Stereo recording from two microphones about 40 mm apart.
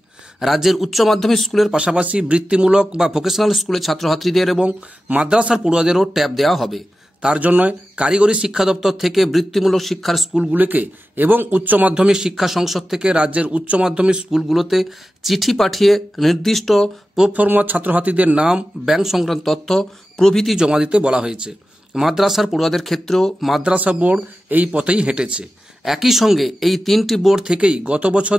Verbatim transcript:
রাজ্যের উচ্চ মাধ্যমিক স্কুলের পাশাপাশি বৃত্তিমূলক বা ভোকেশনাল স্কুলের ছাত্রছাত্রীদের এবং মাদ্রাসার পড়ুয়াদেরও ট্যাব দেওয়া হবে। তার জন্য কারিগরি শিক্ষা দপ্তর থেকে বৃত্তিমূলক শিক্ষার স্কুলগুলোকে এবং উচ্চ মাধ্যমিক শিক্ষা সংসদ থেকে রাজ্যের উচ্চ মাধ্যমিক স্কুলগুলোতে চিঠি পাঠিয়ে নির্দিষ্ট প্রোফর্মা ছাত্রছাত্রীদের নাম, ব্যাংক সংক্রান্ত তথ্য প্রভৃতি জমা দিতে বলা হয়েছে। মাদ্রাসার পড়ুয়াদের ক্ষেত্রেও মাদ্রাসা বোর্ড এই পথেই হেঁটেছে। একই সঙ্গে এই তিনটি বোর্ড থেকেই গত বছর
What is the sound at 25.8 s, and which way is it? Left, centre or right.
Speech, centre.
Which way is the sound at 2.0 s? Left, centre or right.
Right.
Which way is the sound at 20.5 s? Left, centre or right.
Centre.